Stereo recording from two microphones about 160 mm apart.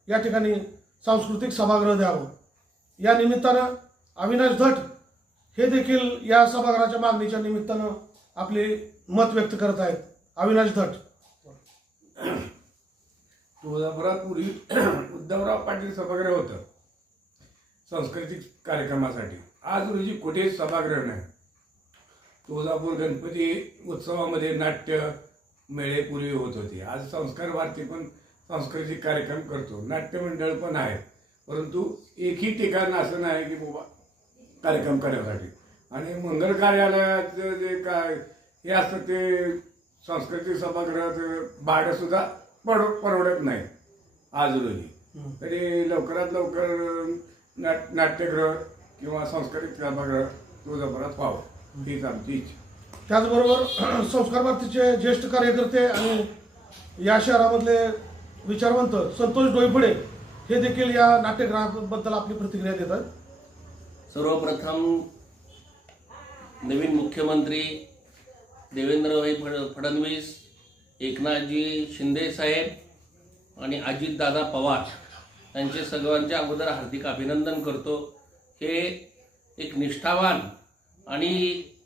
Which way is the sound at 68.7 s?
5° left (ahead or behind).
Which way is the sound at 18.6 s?
25° right (ahead or behind).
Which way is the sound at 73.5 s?
5° left (ahead or behind).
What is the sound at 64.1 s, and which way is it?
A man's voice, 20° left (ahead or behind).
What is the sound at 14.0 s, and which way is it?
A man's voice, 25° right (ahead or behind).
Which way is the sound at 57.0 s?
5° right (ahead or behind).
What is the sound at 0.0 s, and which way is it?
A man's voice, 5° right (ahead or behind).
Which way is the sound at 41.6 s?
25° right (ahead or behind).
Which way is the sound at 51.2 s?
25° right (ahead or behind).